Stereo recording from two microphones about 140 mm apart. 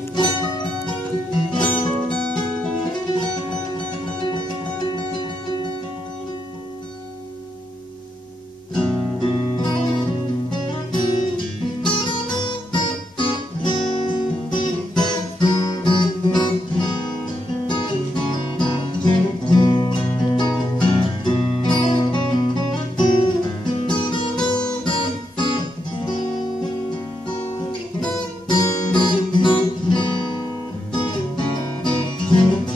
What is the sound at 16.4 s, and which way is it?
Guitar, 30° left (ahead or behind).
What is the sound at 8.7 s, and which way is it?
Music, 5° left (ahead or behind).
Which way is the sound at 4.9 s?
35° left (ahead or behind).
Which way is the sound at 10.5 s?
35° left (ahead or behind).